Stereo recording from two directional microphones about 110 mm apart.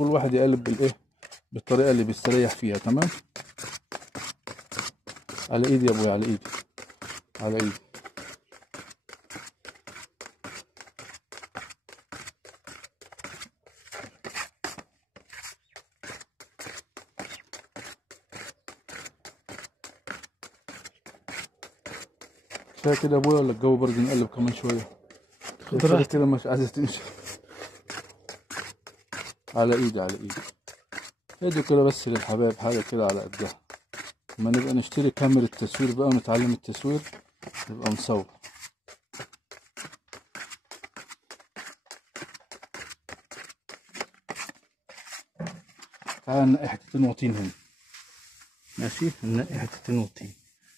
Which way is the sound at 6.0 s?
60° left (ahead or behind).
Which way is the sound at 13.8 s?
10° right (ahead or behind).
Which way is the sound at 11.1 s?
20° left (ahead or behind).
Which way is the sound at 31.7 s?
55° left (ahead or behind).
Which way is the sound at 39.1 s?
25° left (ahead or behind).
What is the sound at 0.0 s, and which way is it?
Speech, 70° left (ahead or behind).